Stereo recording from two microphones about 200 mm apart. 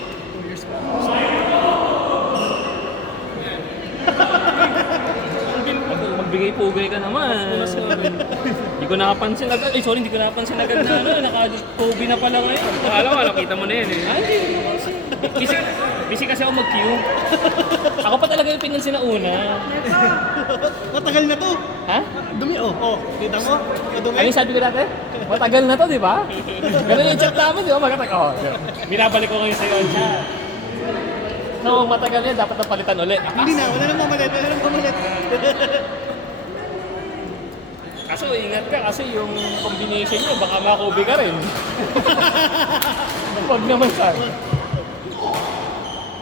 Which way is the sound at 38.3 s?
45° right (ahead or behind).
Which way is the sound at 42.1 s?
40° left (ahead or behind).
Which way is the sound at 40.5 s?
40° right (ahead or behind).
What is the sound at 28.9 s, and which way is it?
Speech, 35° right (ahead or behind).